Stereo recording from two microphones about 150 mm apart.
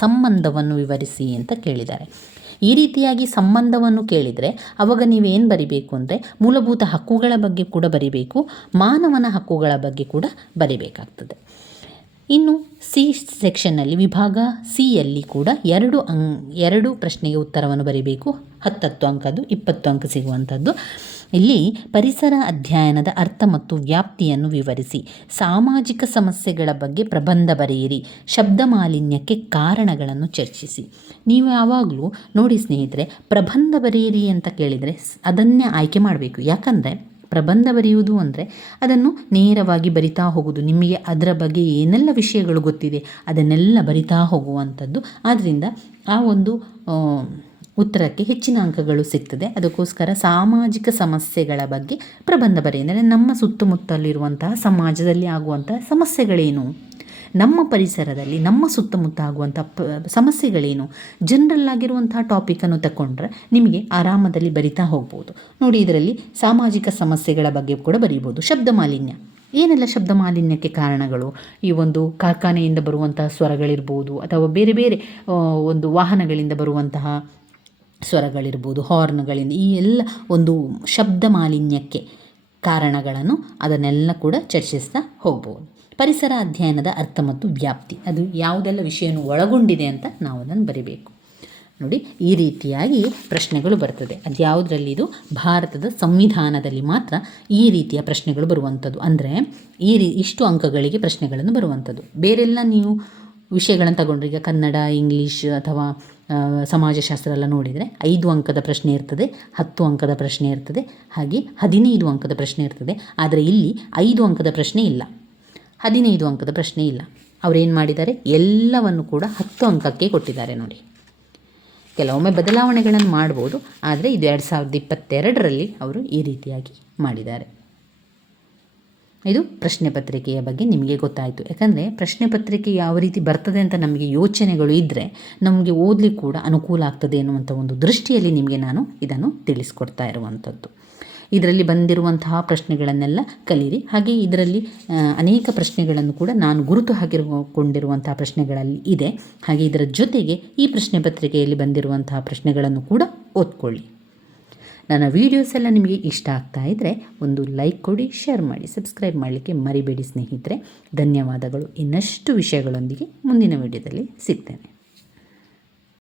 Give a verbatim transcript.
ಸಂಬಂಧವನ್ನು ವಿವರಿಸಿ ಅಂತ ಕೇಳಿದ್ದಾರೆ. ಈ ರೀತಿಯಾಗಿ ಸಂಬಂಧವನ್ನು ಕೇಳಿದರೆ ಅವಾಗ ನೀವೇನು ಬರಿಬೇಕು ಅಂದರೆ ಮೂಲಭೂತ ಹಕ್ಕುಗಳ ಬಗ್ಗೆ ಕೂಡ ಬರಿಬೇಕು, ಮಾನವನ ಹಕ್ಕುಗಳ ಬಗ್ಗೆ ಕೂಡ ಬರಿಬೇಕಾಗ್ತದೆ. ಇನ್ನು ಸಿ ಸೆಕ್ಷನ್ನಲ್ಲಿ ವಿಭಾಗ ಸಿಯಲ್ಲಿ ಕೂಡ ಎರಡು ಅಂ ಎರಡು ಪ್ರಶ್ನೆಗೆ ಉತ್ತರವನ್ನು ಬರಿಬೇಕು. ಹತ್ತತ್ತು ಅಂಕದ್ದು, ಇಪ್ಪತ್ತು ಅಂಕ ಸಿಗುವಂಥದ್ದು. ಇಲ್ಲಿ ಪರಿಸರ ಅಧ್ಯಯನದ ಅರ್ಥ ಮತ್ತು ವ್ಯಾಪ್ತಿಯನ್ನು ವಿವರಿಸಿ, ಸಾಮಾಜಿಕ ಸಮಸ್ಯೆಗಳ ಬಗ್ಗೆ ಪ್ರಬಂಧ ಬರೆಯಿರಿ, ಶಬ್ದ ಮಾಲಿನ್ಯಕ್ಕೆ ಕಾರಣಗಳನ್ನು ಚರ್ಚಿಸಿ. ನೀವು ಯಾವಾಗಲೂ ನೋಡಿ ಸ್ನೇಹಿತರೆ, ಪ್ರಬಂಧ ಬರೆಯಿರಿ ಅಂತ ಕೇಳಿದರೆ ಅದನ್ನೇ ಆಯ್ಕೆ ಮಾಡಬೇಕು. ಯಾಕಂದರೆ ಪ್ರಬಂಧ ಬರೆಯುವುದು ಅಂದರೆ ಅದನ್ನು ನೇರವಾಗಿ ಬರಿತಾ ಹೋಗೋದು, ನಿಮಗೆ ಅದರ ಬಗ್ಗೆ ಏನೆಲ್ಲ ವಿಷಯಗಳು ಗೊತ್ತಿದೆ ಅದನ್ನೆಲ್ಲ ಬರಿತಾ ಹೋಗುವಂಥದ್ದು. ಆದ್ದರಿಂದ ಆ ಒಂದು ಉತ್ತರಕ್ಕೆ ಹೆಚ್ಚಿನ ಅಂಕಗಳು ಸಿಗ್ತದೆ. ಅದಕ್ಕೋಸ್ಕರ ಸಾಮಾಜಿಕ ಸಮಸ್ಯೆಗಳ ಬಗ್ಗೆ ಪ್ರಬಂಧ ಬರೆಯಿರಿ. ಅಂದರೆ ನಮ್ಮ ಸುತ್ತಮುತ್ತಲಿರುವಂತಹ ಸಮಾಜದಲ್ಲಿ ಆಗುವಂತಹ ಸಮಸ್ಯೆಗಳೇನು, ನಮ್ಮ ಪರಿಸರದಲ್ಲಿ ನಮ್ಮ ಸುತ್ತಮುತ್ತ ಆಗುವಂಥ ಪ ಸಮಸ್ಯೆಗಳೇನು, ಜನರಲ್ ಆಗಿರುವಂಥ ಟಾಪಿಕನ್ನು ತಗೊಂಡ್ರೆ ನಿಮಗೆ ಆರಾಮದಲ್ಲಿ ಬರಿತಾ ಹೋಗ್ಬೋದು. ನೋಡಿ, ಇದರಲ್ಲಿ ಸಾಮಾಜಿಕ ಸಮಸ್ಯೆಗಳ ಬಗ್ಗೆ ಕೂಡ ಬರೀಬೋದು. ಶಬ್ದ ಮಾಲಿನ್ಯ, ಏನೆಲ್ಲ ಶಬ್ದ ಮಾಲಿನ್ಯಕ್ಕೆ ಕಾರಣಗಳು, ಈ ಒಂದು ಕಾರ್ಖಾನೆಯಿಂದ ಬರುವಂತಹ ಸ್ವರಗಳಿರ್ಬೋದು, ಅಥವಾ ಬೇರೆ ಬೇರೆ ಒಂದು ವಾಹನಗಳಿಂದ ಬರುವಂತಹ ಸ್ವರಗಳಿರ್ಬೋದು, ಹಾರ್ನ್ಗಳಿಂದ, ಈ ಎಲ್ಲ ಒಂದು ಶಬ್ದ ಮಾಲಿನ್ಯಕ್ಕೆ ಕಾರಣಗಳನ್ನು ಅದನ್ನೆಲ್ಲ ಕೂಡ ಚರ್ಚಿಸ್ತಾ ಹೋಗ್ಬೋದು. ಪರಿಸರ ಅಧ್ಯಯನದ ಅರ್ಥ ಮತ್ತು ವ್ಯಾಪ್ತಿ, ಅದು ಯಾವುದೆಲ್ಲ ವಿಷಯವನ್ನು ಒಳಗೊಂಡಿದೆ ಅಂತ ನಾವು ಅದನ್ನು ಬರಿಬೇಕು. ನೋಡಿ, ಈ ರೀತಿಯಾಗಿ ಪ್ರಶ್ನೆಗಳು ಬರ್ತದೆ. ಅದು ಯಾವುದರಲ್ಲಿ, ಇದು ಭಾರತದ ಸಂವಿಧಾನದಲ್ಲಿ ಮಾತ್ರ ಈ ರೀತಿಯ ಪ್ರಶ್ನೆಗಳು ಬರುವಂಥದ್ದು. ಅಂದರೆ ಈ ರೀ ಇಷ್ಟು ಅಂಕಗಳಿಗೆ ಪ್ರಶ್ನೆಗಳನ್ನು ಬರುವಂಥದ್ದು. ಬೇರೆಲ್ಲ ನೀವು ವಿಷಯಗಳನ್ನು ತಗೊಂಡ್ರೆ, ಈಗ ಕನ್ನಡ, ಇಂಗ್ಲೀಷ್ ಅಥವಾ ಸಮಾಜಶಾಸ್ತ್ರ ಎಲ್ಲ ನೋಡಿದರೆ ಐದು ಅಂಕದ ಪ್ರಶ್ನೆ ಇರ್ತದೆ, ಹತ್ತು ಅಂಕದ ಪ್ರಶ್ನೆ ಇರ್ತದೆ, ಹಾಗೆ ಹದಿನೈದು ಅಂಕದ ಪ್ರಶ್ನೆ ಇರ್ತದೆ. ಆದರೆ ಇಲ್ಲಿ ಐದು ಅಂಕದ ಪ್ರಶ್ನೆ ಇಲ್ಲ, ಹದಿನೈದು ಅಂಕದ ಪ್ರಶ್ನೆ ಇಲ್ಲ. ಅವರೇನು ಮಾಡಿದ್ದಾರೆ, ಎಲ್ಲವನ್ನು ಕೂಡ ಹತ್ತು ಅಂಕಕ್ಕೆ ಕೊಟ್ಟಿದ್ದಾರೆ. ನೋಡಿ, ಕೆಲವೊಮ್ಮೆ ಬದಲಾವಣೆಗಳನ್ನು ಮಾಡ್ಬೋದು, ಆದರೆ ಇದು ಎರಡು ಸಾವಿರದ ಇಪ್ಪತ್ತೆರಡರಲ್ಲಿ ಅವರು ಈ ರೀತಿಯಾಗಿ ಮಾಡಿದ್ದಾರೆ. ಇದು ಪ್ರಶ್ನೆ ಪತ್ರಿಕೆಯ ಬಗ್ಗೆ ನಿಮಗೆ ಗೊತ್ತಾಯಿತು. ಯಾಕಂದರೆ ಪ್ರಶ್ನೆ ಪತ್ರಿಕೆ ಯಾವ ರೀತಿ ಬರ್ತದೆ ಅಂತ ನಮಗೆ ಯೋಚನೆಗಳು ಇದ್ದರೆ ನಮಗೆ ಓದಲಿಕ್ಕೆ ಕೂಡ ಅನುಕೂಲ ಆಗ್ತದೆ ಎನ್ನುವಂಥ ಒಂದು ದೃಷ್ಟಿಯಲ್ಲಿ ನಿಮಗೆ ನಾನು ಇದನ್ನು ತಿಳಿಸ್ಕೊಡ್ತಾ ಇರುವಂಥದ್ದು. ಇದರಲ್ಲಿ ಬಂದಿರುವಂತಹ ಪ್ರಶ್ನೆಗಳನ್ನೆಲ್ಲ ಕಲೀರಿ. ಹಾಗೆ ಇದರಲ್ಲಿ ಅನೇಕ ಪ್ರಶ್ನೆಗಳನ್ನು ಕೂಡ ನಾನು ಗುರುತು ಹಾಕಿಕೊಂಡಿರುವಂತಹ ಪ್ರಶ್ನೆಗಳಲ್ಲಿ ಇದೆ. ಹಾಗೆ ಇದರ ಜೊತೆಗೆ ಈ ಪ್ರಶ್ನೆ ಪತ್ರಿಕೆಯಲ್ಲಿ ಬಂದಿರುವಂತಹ ಪ್ರಶ್ನೆಗಳನ್ನು ಕೂಡ ಓದ್ಕೊಳ್ಳಿ. ನನ್ನ ವೀಡಿಯೋಸ್ ಎಲ್ಲ ನಿಮಗೆ ಇಷ್ಟ ಆಗ್ತಾ ಇದ್ದರೆ ಒಂದು ಲೈಕ್ ಕೊಡಿ, ಶೇರ್ ಮಾಡಿ, ಸಬ್ಸ್ಕ್ರೈಬ್ ಮಾಡಲಿಕ್ಕೆ ಮರಿಬೇಡಿ ಸ್ನೇಹಿತರೆ. ಧನ್ಯವಾದಗಳು. ಇನ್ನಷ್ಟು ವಿಷಯಗಳೊಂದಿಗೆ ಮುಂದಿನ ವೀಡಿಯೋದಲ್ಲಿ ಸಿಗ್ತೇನೆ.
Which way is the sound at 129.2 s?
25° right (ahead or behind).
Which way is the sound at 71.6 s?
10° right (ahead or behind).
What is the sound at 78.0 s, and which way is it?
A woman's voice, 35° right (ahead or behind).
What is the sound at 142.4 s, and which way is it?
A woman's voice, 30° right (ahead or behind).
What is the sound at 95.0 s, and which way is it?
A woman's voice, 35° right (ahead or behind).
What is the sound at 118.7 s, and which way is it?
Speech, 20° right (ahead or behind).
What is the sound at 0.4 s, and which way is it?
A woman's voice, 25° right (ahead or behind).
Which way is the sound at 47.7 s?
25° right (ahead or behind).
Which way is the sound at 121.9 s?
20° right (ahead or behind).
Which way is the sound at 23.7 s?
35° right (ahead or behind).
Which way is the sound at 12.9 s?
35° right (ahead or behind).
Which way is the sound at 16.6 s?
30° right (ahead or behind).